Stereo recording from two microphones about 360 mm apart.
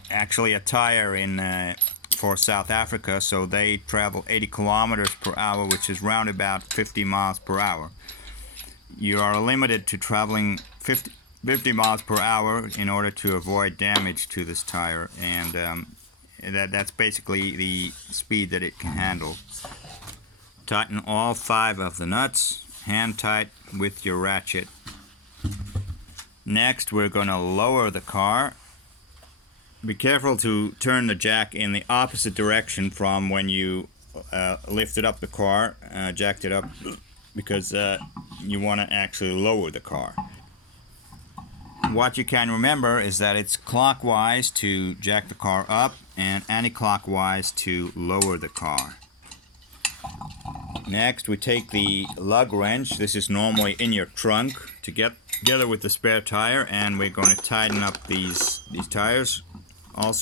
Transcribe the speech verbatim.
actually a tire in uh, for South Africa, so they travel eighty kilometers per hour, which is round about fifty miles per hour. You are limited to traveling fifty, fifty miles per hour in order to avoid damage to this tire, and um, that, that's basically the speed that it can handle. Tighten all five of the nuts hand tight with your ratchet. Next, we're going to lower the car. Be careful to turn the jack in the opposite direction from when you uh, lifted up the car, uh, jacked it up, because uh, you want to actually lower the car. What you can remember is that it's clockwise to jack the car up and anti-clockwise to lower the car. Next, we take the lug wrench. This is normally in your trunk to get together with the spare tire, and we're going to tighten up these these tires. Also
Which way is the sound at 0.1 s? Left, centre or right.
Centre.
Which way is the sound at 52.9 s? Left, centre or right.
Centre.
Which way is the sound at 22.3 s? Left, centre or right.
Centre.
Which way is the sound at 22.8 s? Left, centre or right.
Centre.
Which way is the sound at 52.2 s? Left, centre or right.
Left.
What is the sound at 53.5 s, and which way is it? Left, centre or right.
Speech, left.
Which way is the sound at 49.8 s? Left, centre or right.
Centre.